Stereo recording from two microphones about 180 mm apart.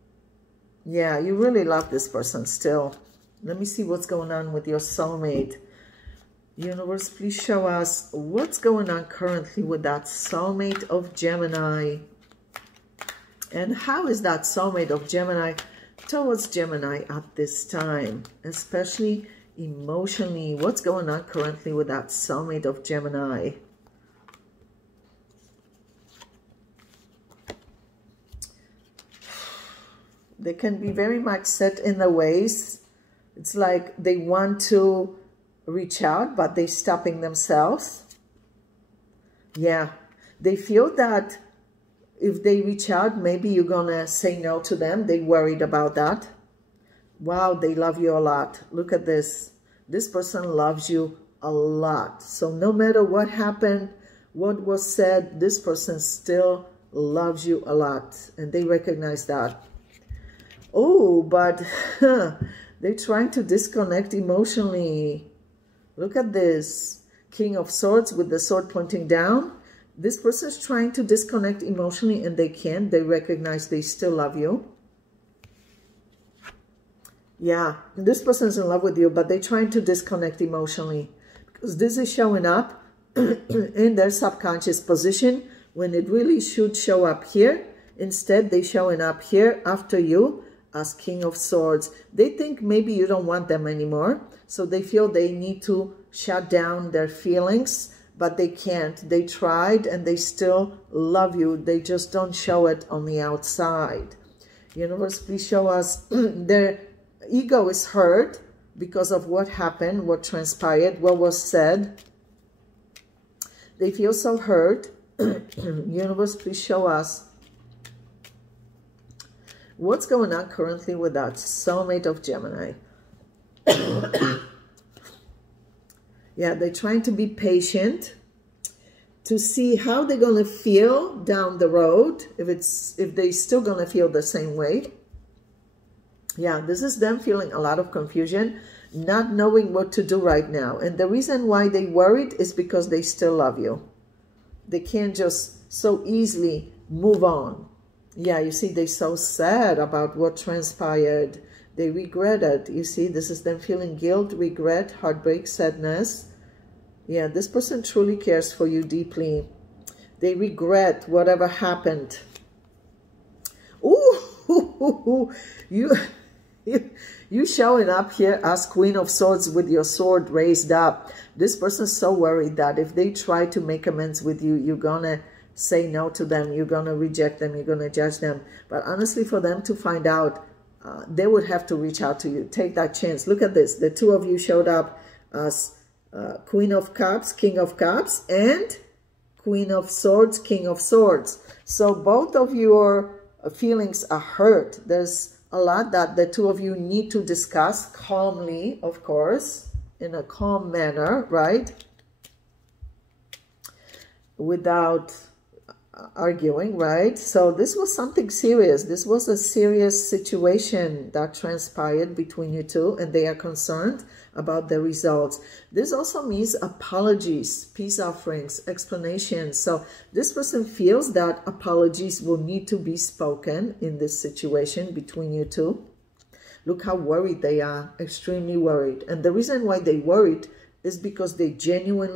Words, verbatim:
Yeah, you really love this person still. Let me see what's going on with your soulmate. Universe, please show us what's going on currently with that soulmate of Gemini. And how is that soulmate of Gemini towards Gemini at this time? Especially emotionally. What's going on currently with that soulmate of Gemini? They can be very much set in their ways. It's like they want to reach out, but they're stopping themselves. Yeah, they feel that if they reach out, maybe you're gonna say no to them. They're worried about that. Wow, they love you a lot. Look at this. This person loves you a lot. So no matter what happened, what was said, this person still loves you a lot. And they recognize that. Oh, but huh, they're trying to disconnect emotionally. Look at this. King of Swords with the sword pointing down. This person is trying to disconnect emotionally and they can't. They recognize they still love you. Yeah, this person is in love with you, but they're trying to disconnect emotionally. Because this is showing up in their subconscious position when it really should show up here. Instead, they're showing up here after you as King of Swords. They think maybe you don't want them anymore. So they feel they need to shut down their feelings, but they can't. They tried and they still love you. They just don't show it on the outside. Universe, please show us. Their ego is hurt because of what happened, what transpired, what was said. They feel so hurt. Universe, please show us what's going on currently with that soulmate of Gemini. Yeah, they're trying to be patient to see how they're going to feel down the road, if it's if they're still going to feel the same way. Yeah, this is them feeling a lot of confusion, not knowing what to do right now. And the reason why they worried is because they still love you. They can't just so easily move on. Yeah, you see, they're so sad about what transpired. They regret it. You see, this is them feeling guilt, regret, heartbreak, sadness. Yeah, this person truly cares for you deeply. They regret whatever happened. Ooh, you, you, you showing up here as Queen of Swords with your sword raised up. This person's so worried that if they try to make amends with you, you're gonna say no to them, you're gonna reject them, you're gonna judge them. But honestly, for them to find out, uh, they would have to reach out to you. Take that chance. Look at this. The two of you showed up as uh, Queen of Cups, King of Cups, and Queen of Swords, King of Swords. So both of your feelings are hurt. There's a lot that the two of you need to discuss calmly, of course, in a calm manner, right? Without arguing, right? So this was something serious. This was a serious situation that transpired between you two, and they are concerned about the results. This also means apologies, peace offerings, explanations. So this person feels that apologies will need to be spoken in this situation between you two. Look how worried they are, extremely worried. And the reason why they worried is because they genuinely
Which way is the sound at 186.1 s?
15° left (ahead or behind).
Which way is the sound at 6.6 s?
15° left (ahead or behind).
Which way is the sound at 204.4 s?
15° left (ahead or behind).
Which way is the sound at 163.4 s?
15° left (ahead or behind).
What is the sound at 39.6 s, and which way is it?
A woman's voice, 15° left (ahead or behind).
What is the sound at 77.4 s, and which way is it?
Speech, 15° left (ahead or behind).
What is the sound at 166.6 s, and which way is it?
Speech, 15° left (ahead or behind).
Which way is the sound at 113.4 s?
20° left (ahead or behind).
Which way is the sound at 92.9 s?
15° left (ahead or behind).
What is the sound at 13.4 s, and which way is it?
Speech, 15° left (ahead or behind).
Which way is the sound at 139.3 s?
15° left (ahead or behind).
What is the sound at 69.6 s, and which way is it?
Speech, 15° left (ahead or behind).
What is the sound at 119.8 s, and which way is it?
A woman's voice, 15° left (ahead or behind).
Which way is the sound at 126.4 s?
15° left (ahead or behind).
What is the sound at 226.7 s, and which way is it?
Speech, 15° left (ahead or behind).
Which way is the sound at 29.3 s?
10° left (ahead or behind).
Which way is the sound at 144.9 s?
15° left (ahead or behind).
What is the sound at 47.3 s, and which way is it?
Speech, 15° left (ahead or behind).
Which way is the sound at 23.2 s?
15° left (ahead or behind).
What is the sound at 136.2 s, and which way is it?
A woman's voice, 15° left (ahead or behind).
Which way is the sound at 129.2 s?
15° left (ahead or behind).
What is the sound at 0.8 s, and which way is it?
Speech, 15° left (ahead or behind).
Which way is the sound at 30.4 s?
10° left (ahead or behind).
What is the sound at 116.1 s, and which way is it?
A woman's voice, 15° left (ahead or behind).